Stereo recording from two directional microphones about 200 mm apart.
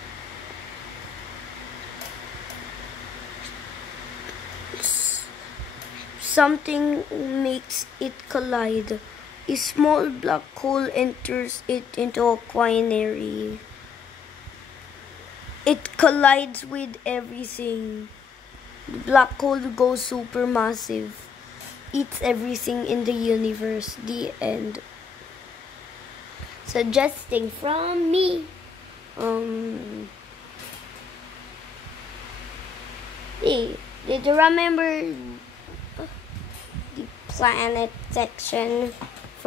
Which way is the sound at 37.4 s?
15° left (ahead or behind).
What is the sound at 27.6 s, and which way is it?
Child singing, 30° right (ahead or behind).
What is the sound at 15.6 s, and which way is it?
A woman's voice, 5° left (ahead or behind).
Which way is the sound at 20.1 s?
5° left (ahead or behind).